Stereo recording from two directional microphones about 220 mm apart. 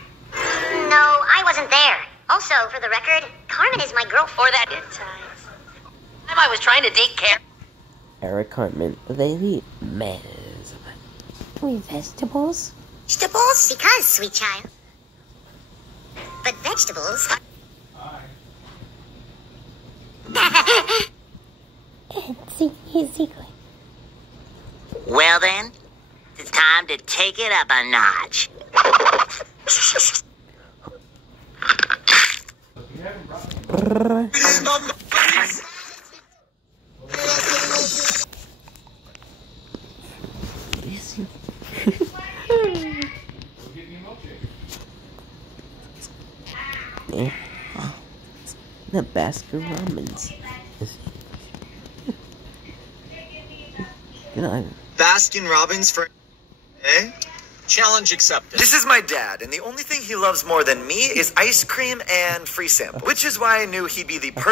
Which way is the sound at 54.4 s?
20° right (ahead or behind).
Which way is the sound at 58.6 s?
5° left (ahead or behind).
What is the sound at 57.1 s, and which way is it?
A man's voice, 10° right (ahead or behind).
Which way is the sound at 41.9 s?
5° right (ahead or behind).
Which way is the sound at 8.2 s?
15° right (ahead or behind).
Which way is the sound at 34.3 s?
5° left (ahead or behind).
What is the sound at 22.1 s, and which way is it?
A child's voice, 20° right (ahead or behind).